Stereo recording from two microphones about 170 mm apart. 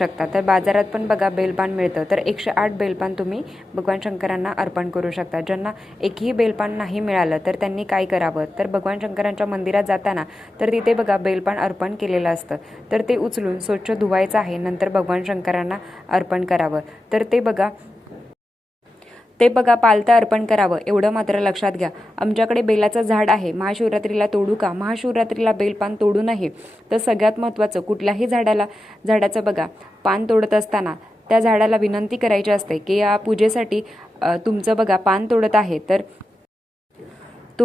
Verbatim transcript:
शकता. तर बाजारात पण बघा बेलपान मिळतं, तर एकशे आठ बेलपान तुम्ही भगवान शंकरांना अर्पण करू शकता. ज्यांना एकही बेलपान नाही मिळालं तर त्यांनी काय करावं, तर भगवान शंकरांच्या मंदिरात जाताना तर तिथे बघा बेलपान अर्पण केलेलं असतं, तर ते उचलून स्वच्छ धुवायचं आहे, नंतर भगवान शंकरांना अर्पण करावं. तर ते बघा ते बघा पालतं अर्पण करावं, एवढं मात्र लक्षात घ्या. आमच्याकडे बेलाचं झाड आहे, महाशिवरात्रीला तोडू का, महाशिवरात्रीला बेलपान तोडू नये. तर सगळ्यात महत्त्वाचं कुठल्याही झाडाला झाडाचं बघा पान तोडत असताना त्या झाडाला विनंती करायची असते की या पूजेसाठी तुमचं बघा पान तोडत आहे तर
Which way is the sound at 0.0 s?
Centre (ahead or behind).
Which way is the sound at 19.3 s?
5° left (ahead or behind).